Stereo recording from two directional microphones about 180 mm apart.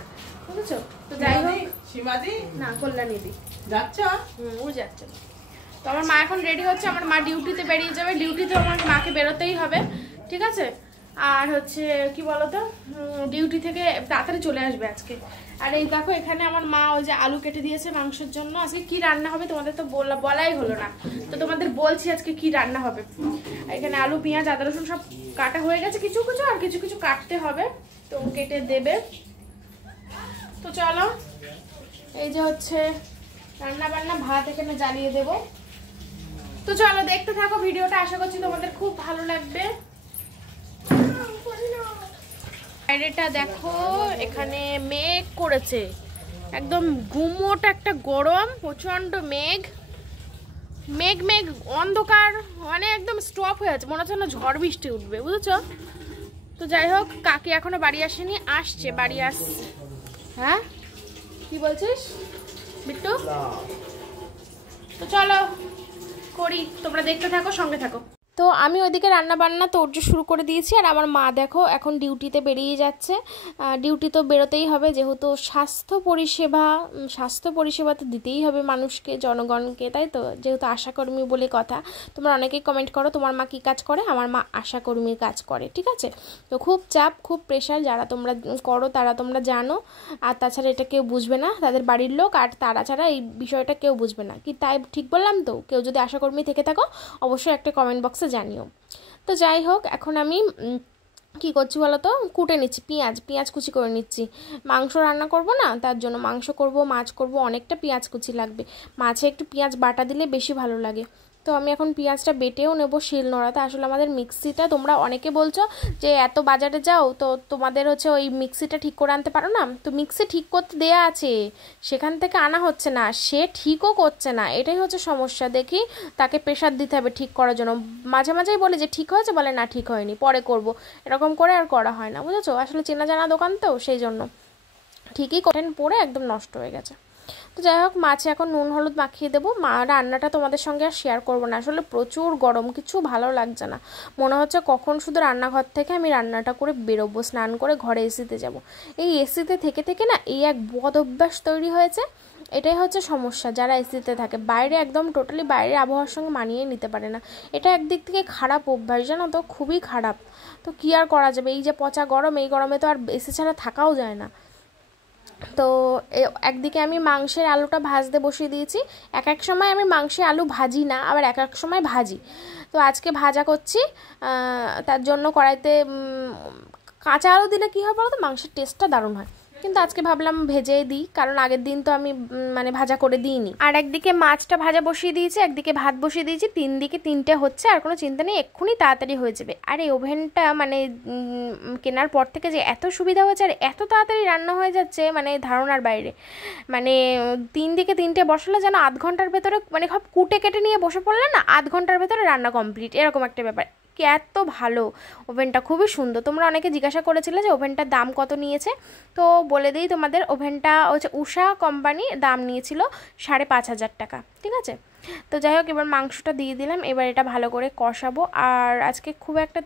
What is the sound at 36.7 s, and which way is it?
A woman's voice, 10° right (ahead or behind).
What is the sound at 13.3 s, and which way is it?
A woman's voice, 5° right (ahead or behind).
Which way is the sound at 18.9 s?
5° left (ahead or behind).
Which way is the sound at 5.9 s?
5° right (ahead or behind).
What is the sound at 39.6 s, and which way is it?
A woman's voice, 10° right (ahead or behind).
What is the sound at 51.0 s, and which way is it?
A child's voice, 5° right (ahead or behind).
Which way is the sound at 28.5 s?
10° right (ahead or behind).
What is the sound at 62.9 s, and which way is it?
A child's voice, 5° right (ahead or behind).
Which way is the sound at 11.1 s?
10° right (ahead or behind).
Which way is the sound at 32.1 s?
20° left (ahead or behind).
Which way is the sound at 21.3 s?
10° right (ahead or behind).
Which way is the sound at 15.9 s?
35° left (ahead or behind).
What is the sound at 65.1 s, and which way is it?
A woman's voice, 5° right (ahead or behind).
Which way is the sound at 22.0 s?
5° right (ahead or behind).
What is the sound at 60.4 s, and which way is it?
Speech, 20° right (ahead or behind).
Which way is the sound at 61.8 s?
20° right (ahead or behind).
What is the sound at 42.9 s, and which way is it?
A woman's voice, 5° left (ahead or behind).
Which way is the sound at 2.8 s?
15° right (ahead or behind).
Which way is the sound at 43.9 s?
Centre (ahead or behind).